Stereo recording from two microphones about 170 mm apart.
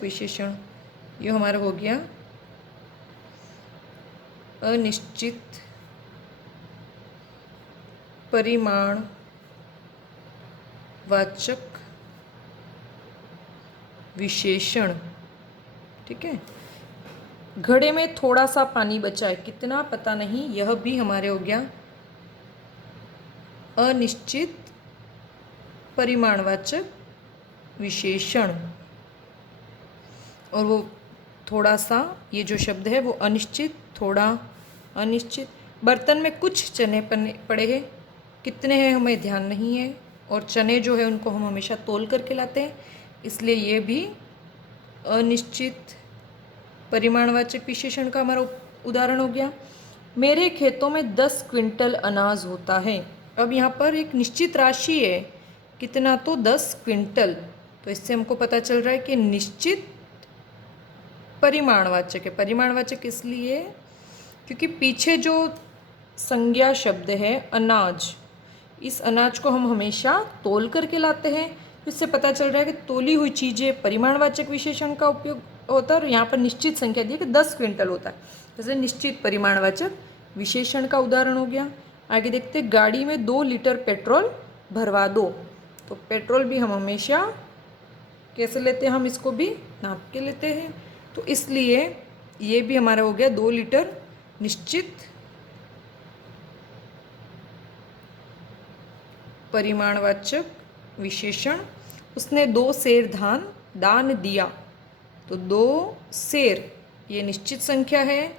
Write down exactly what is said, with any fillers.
विशेषण ये हमारा हो गया अनिश्चित परिमाण वाचक विशेषण। ठीक है, घड़े में थोड़ा सा पानी बचा है, कितना पता नहीं, यह भी हमारे हो गया अनिश्चित परिमाणवाचक विशेषण। और वो थोड़ा सा, ये जो शब्द है वो अनिश्चित, थोड़ा, अनिश्चित। बर्तन में कुछ चने पड़े हैं, कितने हैं हमें ध्यान नहीं है, और चने जो है उनको हम हमेशा तोल करके लाते हैं, इसलिए ये भी अनिश्चित परिमाणवाचक विशेषण का हमारा उदाहरण हो गया। मेरे खेतों में दस क्विंटल अनाज होता है। अब यहाँ पर एक निश्चित राशि है, कितना, तो दस क्विंटल। तो इससे हमको पता चल रहा है कि निश्चित परिमाणवाचक है। परिमाणवाचक इसलिए क्योंकि पीछे जो संज्ञा शब्द है अनाज, इस अनाज को हम हमेशा तोल करके लाते हैं, इससे पता चल रहा है कि तोली हुई चीज़ें परिमाणवाचक विशेषण का उपयोग होता है। और यहाँ पर निश्चित संख्या दी है कि दस क्विंटल होता है, जैसे निश्चित परिमाणवाचक विशेषण का उदाहरण हो गया। आगे देखते, गाड़ी में दो लीटर पेट्रोल भरवा दो। तो पेट्रोल भी हम हमेशा कैसे लेते हैं, हम इसको भी नाप के लेते हैं, तो इसलिए ये भी हमारा हो गया दो लीटर निश्चित परिमाणवाचक विशेषण। उसने दो सेर धान दान दिया, तो दो सेर ये निश्चित संख्या है,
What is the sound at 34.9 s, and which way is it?
A woman's voice, 40° left (ahead or behind).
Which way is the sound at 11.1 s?
65° left (ahead or behind).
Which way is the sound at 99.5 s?
60° left (ahead or behind).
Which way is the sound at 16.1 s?
60° left (ahead or behind).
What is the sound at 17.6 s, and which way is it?
A woman's voice, 30° left (ahead or behind).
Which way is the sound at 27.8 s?
55° left (ahead or behind).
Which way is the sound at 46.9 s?
60° left (ahead or behind).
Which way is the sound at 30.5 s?
55° left (ahead or behind).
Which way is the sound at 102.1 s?
45° left (ahead or behind).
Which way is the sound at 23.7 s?
55° left (ahead or behind).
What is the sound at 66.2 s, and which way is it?
A woman's voice, 35° left (ahead or behind).